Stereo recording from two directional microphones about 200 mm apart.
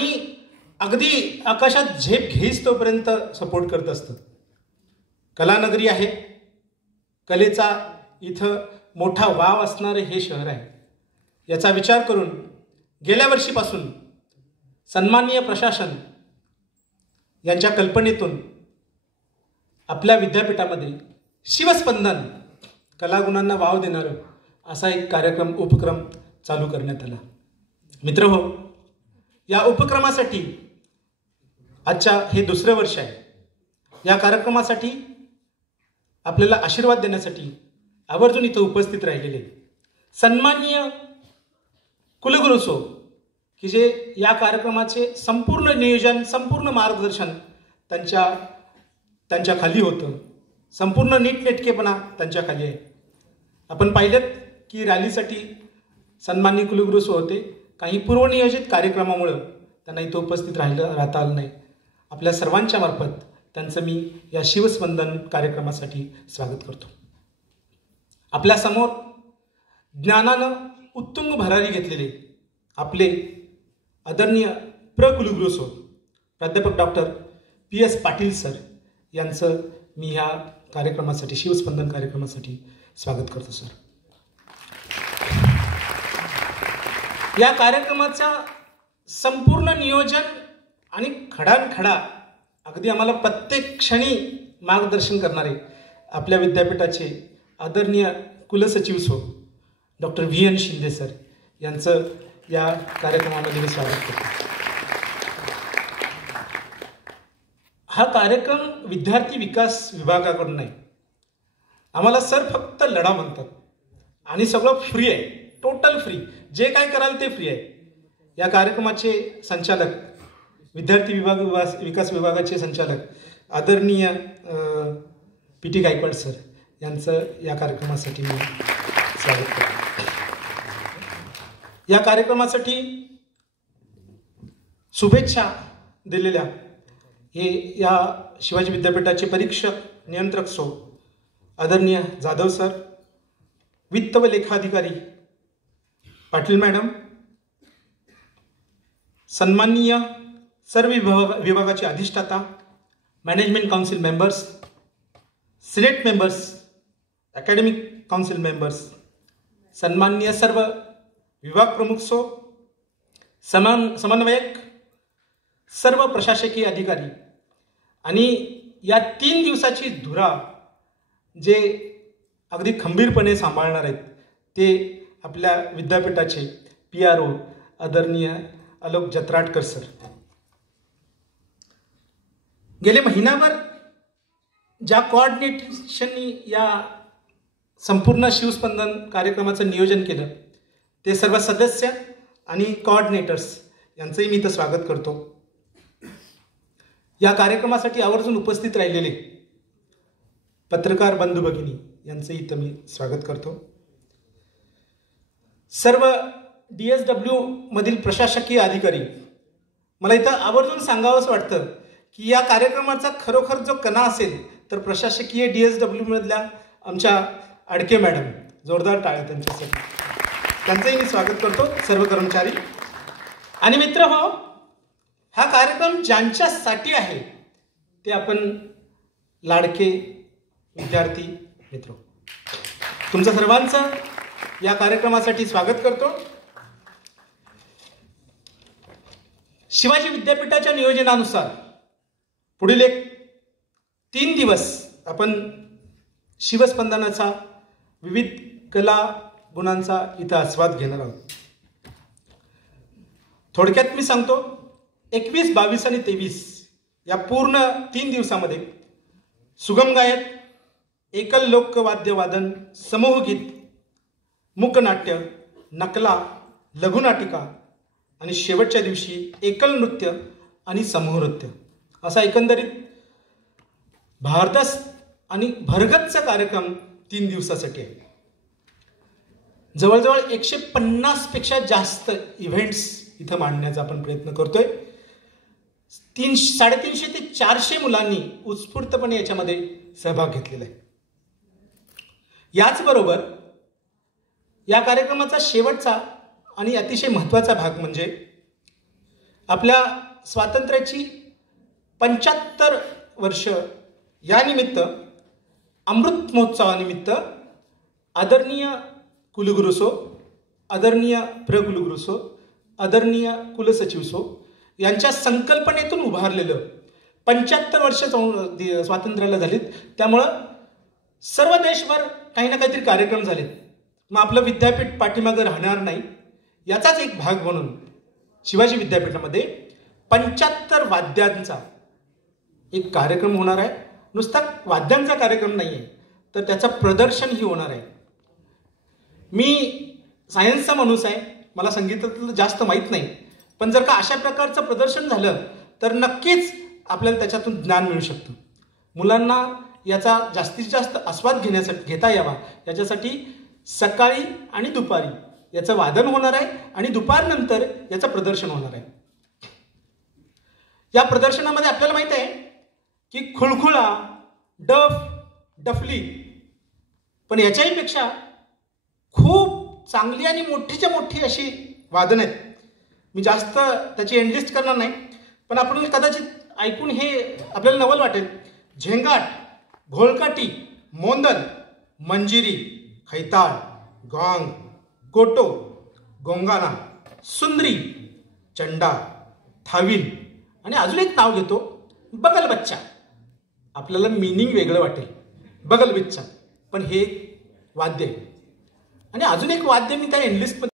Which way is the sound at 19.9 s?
25° left (ahead or behind).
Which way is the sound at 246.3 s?
30° left (ahead or behind).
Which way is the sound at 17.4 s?
25° left (ahead or behind).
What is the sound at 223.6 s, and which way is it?
A man's voice, 35° left (ahead or behind).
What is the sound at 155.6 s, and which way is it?
A man's voice, 35° left (ahead or behind).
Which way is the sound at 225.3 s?
30° left (ahead or behind).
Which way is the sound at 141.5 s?
35° left (ahead or behind).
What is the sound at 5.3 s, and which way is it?
A man's voice, 30° left (ahead or behind).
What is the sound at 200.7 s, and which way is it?
A man's voice, 35° left (ahead or behind).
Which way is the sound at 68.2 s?
30° left (ahead or behind).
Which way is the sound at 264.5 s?
30° left (ahead or behind).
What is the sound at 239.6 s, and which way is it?
A man's voice, 35° left (ahead or behind).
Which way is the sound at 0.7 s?
30° left (ahead or behind).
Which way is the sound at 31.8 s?
30° left (ahead or behind).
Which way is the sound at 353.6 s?
30° left (ahead or behind).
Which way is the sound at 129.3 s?
45° left (ahead or behind).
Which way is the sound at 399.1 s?
30° left (ahead or behind).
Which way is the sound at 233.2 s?
35° left (ahead or behind).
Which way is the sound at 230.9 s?
30° left (ahead or behind).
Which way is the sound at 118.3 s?
30° left (ahead or behind).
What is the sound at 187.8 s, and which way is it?
A woman's voice, 20° left (ahead or behind).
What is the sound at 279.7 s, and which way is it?
A man's voice, 30° left (ahead or behind).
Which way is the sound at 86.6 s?
40° right (ahead or behind).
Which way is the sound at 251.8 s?
55° left (ahead or behind).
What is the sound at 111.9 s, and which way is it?
A man's voice, 30° left (ahead or behind).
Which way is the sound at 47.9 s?
30° left (ahead or behind).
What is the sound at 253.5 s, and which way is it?
A man's voice, 30° left (ahead or behind).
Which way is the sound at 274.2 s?
30° left (ahead or behind).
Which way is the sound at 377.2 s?
30° left (ahead or behind).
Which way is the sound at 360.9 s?
30° left (ahead or behind).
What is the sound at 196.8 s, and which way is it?
A man's voice, 35° left (ahead or behind).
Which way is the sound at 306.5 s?
30° left (ahead or behind).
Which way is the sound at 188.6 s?
30° left (ahead or behind).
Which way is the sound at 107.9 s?
30° left (ahead or behind).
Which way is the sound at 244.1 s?
30° left (ahead or behind).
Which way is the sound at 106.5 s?
55° right (ahead or behind).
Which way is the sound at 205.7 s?
35° left (ahead or behind).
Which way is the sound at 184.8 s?
30° right (ahead or behind).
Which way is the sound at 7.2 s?
30° left (ahead or behind).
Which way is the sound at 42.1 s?
30° left (ahead or behind).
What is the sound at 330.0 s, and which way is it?
Speech, 30° left (ahead or behind).